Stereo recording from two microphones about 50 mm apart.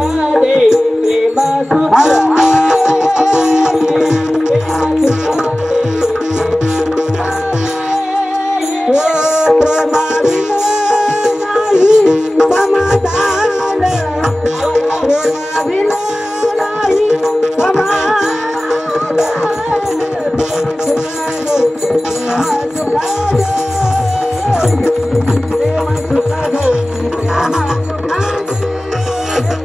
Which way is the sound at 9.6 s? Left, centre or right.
Centre.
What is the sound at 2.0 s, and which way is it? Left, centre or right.
Music, centre.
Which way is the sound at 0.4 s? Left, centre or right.
Centre.